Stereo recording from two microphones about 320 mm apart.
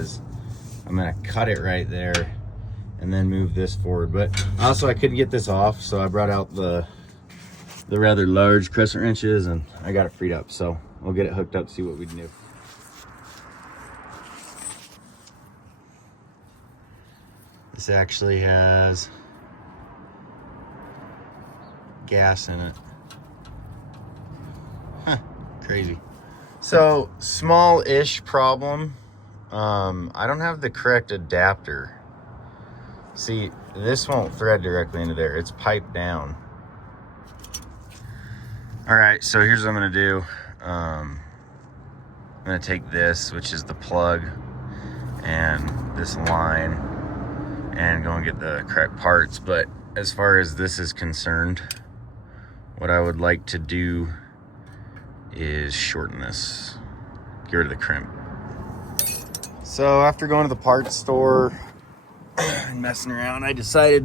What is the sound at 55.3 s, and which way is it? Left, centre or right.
Speech, centre.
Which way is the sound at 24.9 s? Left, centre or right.
Right.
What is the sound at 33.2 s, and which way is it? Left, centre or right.
Speech, centre.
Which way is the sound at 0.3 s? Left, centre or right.
Centre.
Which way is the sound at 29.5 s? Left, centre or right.
Left.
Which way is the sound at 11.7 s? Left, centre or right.
Centre.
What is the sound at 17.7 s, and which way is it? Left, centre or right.
Speech, right.